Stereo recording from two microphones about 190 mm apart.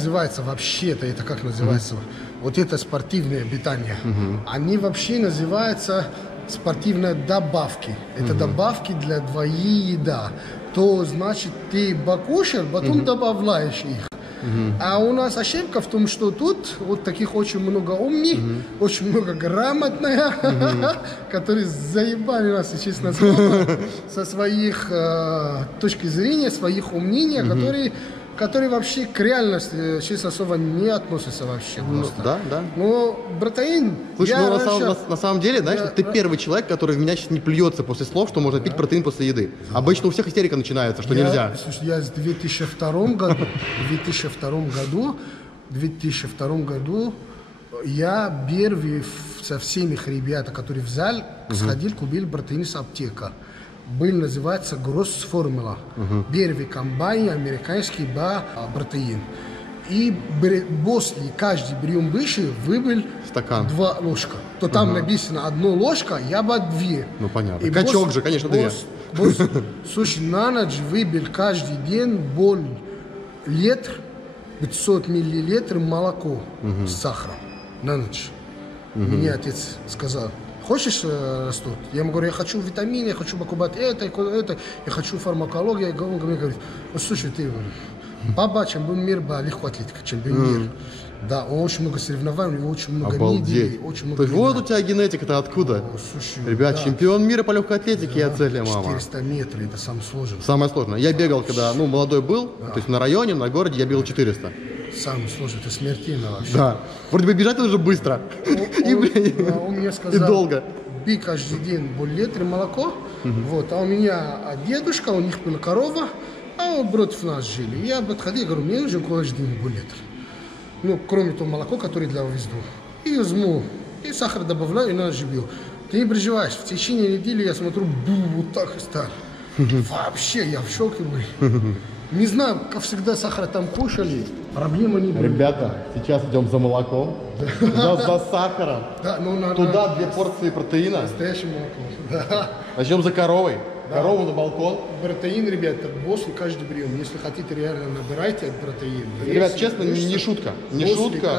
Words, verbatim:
Называется вообще-то, это как называется? Mm-hmm. Вот это спортивное питание. Mm-hmm. Они вообще называются спортивные добавки. Это mm-hmm. добавки для двоей еда. То значит, ты покушал, потом mm-hmm. добавляешь их. Mm-hmm. А у нас ошибка в том, что тут вот таких очень много умных, mm-hmm. очень много грамотных, mm-hmm. которые заебали нас, честно слово, со своих э, точки зрения, своих умнений, mm-hmm. которые, которые вообще к реальности, честно слово, не относятся вообще. Ну, да, да. Но, братаин, слушай, я ну, раньше... на, самом, на, на самом деле, знаешь, я... ты первый человек, который в меня сейчас не плюется после слов, что можно пить протеин после еды. Да. Обычно у всех истерика начинается, что я, нельзя. Слушай, я в две тысячи втором году, в две тысячи втором году, в две тысячи втором году я первый со всеми ребятами, которые в зале, угу. сходил, купил протеин с аптека. Был, называется Gross Formula. Uh-huh. Первый компания американский ба протеин. И после каждый прием выше выбыл стакан. Два ложка. То uh-huh. там написано одна ложка, я бы две. Ну понятно. И качок босс, же, конечно, босс, две. Босс, слушай, на ночь выбил каждый день боль литр, пятьсот миллилитров молоко uh-huh. с сахаром. На ночь. Uh-huh. Мне отец сказал. Хочешь э, растут? Я ему говорю, я хочу витамины, я хочу покупать это, это, я хочу фармакологию. И он мне говорит, ну, слушай, ты, папа, чемпион мира по легкой атлетике, чемпион mm. мира. Да, он очень много соревнований, у него очень много медалей, очень много. То есть вот у тебя генетика-то откуда? О, слушай, ребят, да. чемпион мира по легкой атлетике, да, я целя, мама. четыреста метров, это самое сложное. Самое сложное. Я бегал, когда ну, молодой был, да. то есть на районе, на городе, я бегал четыреста. Самое сложное, это смертельно вообще. Да. Вроде бы бежать нужно быстро. Он, и, он, да, он мне сказал, и долго. Бей каждый день более литра молоко. Угу. Вот. А у меня дедушка, у них была корова, а он против нас жили. Я подходил, говорю, мне нужен каждый день более литра. Ну, кроме того молоко, которое для воздуха. И возьму, и сахар добавляю, и нас живил. Ты не переживаешь, в течение недели я смотрю, бу, вот так и стал. Угу. Вообще, я в шоке был. Угу. Не знаю, как всегда сахара там кушали, проблемы не было. Ребята, сейчас идем за молоком, да. за, за сахаром, да, ну, надо, туда надо, две порции протеина. Настоящее молоко. Да. Начнем за коровой, да. корову на балкон. Протеин, ребята, после каждый прием. Если хотите реально, набирайте протеин. Ребят, честно, не шутка, не шутка.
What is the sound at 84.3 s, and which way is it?
Speech, 25° left (ahead or behind).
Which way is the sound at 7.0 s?
Centre (ahead or behind).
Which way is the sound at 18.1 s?
25° left (ahead or behind).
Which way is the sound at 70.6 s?
30° left (ahead or behind).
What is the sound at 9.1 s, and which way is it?
Speech, centre (ahead or behind).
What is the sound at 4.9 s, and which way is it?
A man's voice, 25° left (ahead or behind).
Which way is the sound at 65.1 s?
30° left (ahead or behind).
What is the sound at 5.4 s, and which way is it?
Speech, centre (ahead or behind).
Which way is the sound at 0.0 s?
Centre (ahead or behind).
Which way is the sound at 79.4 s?
30° left (ahead or behind).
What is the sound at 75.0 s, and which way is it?
Speech, 30° left (ahead or behind).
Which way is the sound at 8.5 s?
25° left (ahead or behind).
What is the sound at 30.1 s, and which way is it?
Speech, 25° left (ahead or behind).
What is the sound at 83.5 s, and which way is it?
A man's voice, centre (ahead or behind).